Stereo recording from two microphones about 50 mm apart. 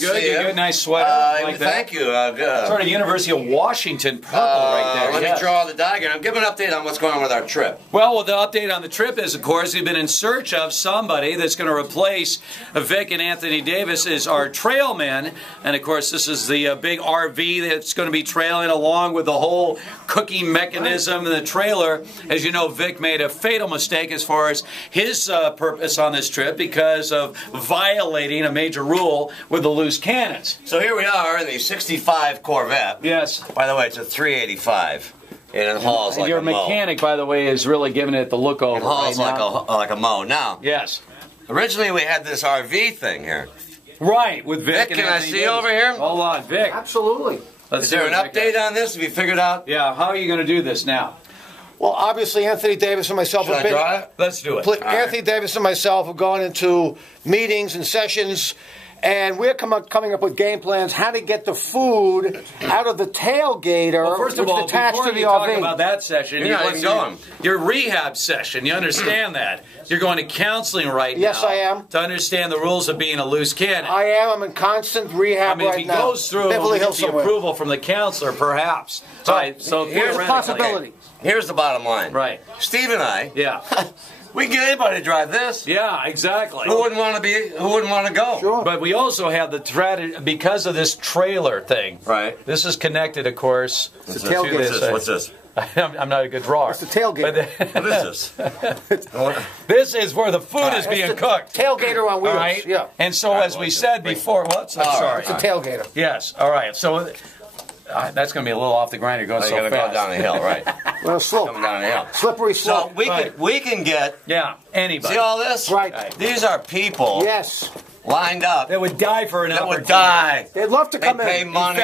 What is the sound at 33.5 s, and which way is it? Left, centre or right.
Speech, centre.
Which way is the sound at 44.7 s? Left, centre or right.
Centre.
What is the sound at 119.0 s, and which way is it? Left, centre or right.
Speech, right.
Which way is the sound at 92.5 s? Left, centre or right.
Centre.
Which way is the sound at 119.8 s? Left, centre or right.
Right.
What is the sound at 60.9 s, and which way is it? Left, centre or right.
Speech, right.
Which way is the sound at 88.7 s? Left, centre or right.
Right.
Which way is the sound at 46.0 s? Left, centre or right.
Right.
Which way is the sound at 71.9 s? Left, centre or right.
Centre.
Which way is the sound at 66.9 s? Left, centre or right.
Centre.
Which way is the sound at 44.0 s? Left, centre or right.
Right.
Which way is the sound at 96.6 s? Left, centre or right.
Right.